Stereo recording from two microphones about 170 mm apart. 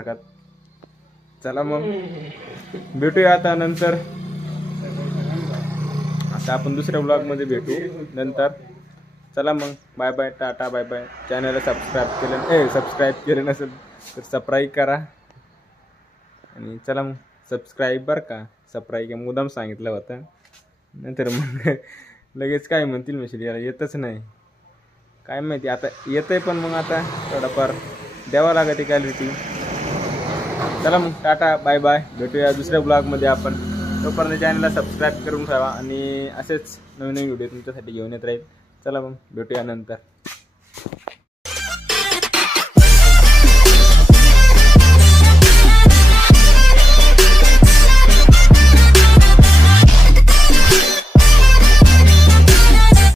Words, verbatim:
चला मग भेटूया आता नंतर. आता आपण दुसऱ्या ब्लॉग मध्ये भेटू नंतर. चला मग bye bye tata bye bye. चॅनलला सबस्क्राईब केलं ए सबस्क्राईब केलं नसेल तर सबस्क्राईब करा आणि चला मग सबस्क्राईब बरं का. सबस्क्राईब मुद्दाम सांगितलं होतं नंतर मग लगेच काय म्हणतील म्हणजे याला येतच नाही काय माहिती. आता येतंय पण मग आता थोडाफार द्यावा लागते क्वालिटी. चला मग टाटा बाय बाय. भेटूया दुसऱ्या ब्लॉगमध्ये आपण. तोपर्यंत चॅनलला सबस्क्राईब करून ठेवा आणि असेच नवीन नवीन व्हिडिओ तुमच्यासाठी घेऊन येत राहील. चला मग भेटूया नंतर.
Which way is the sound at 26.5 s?
5° left (ahead or behind).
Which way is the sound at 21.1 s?
10° left (ahead or behind).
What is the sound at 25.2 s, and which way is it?
Speech, 15° left (ahead or behind).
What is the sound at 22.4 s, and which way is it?
Speech, 20° left (ahead or behind).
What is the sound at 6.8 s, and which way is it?
A man's voice, 20° left (ahead or behind).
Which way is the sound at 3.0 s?
20° left (ahead or behind).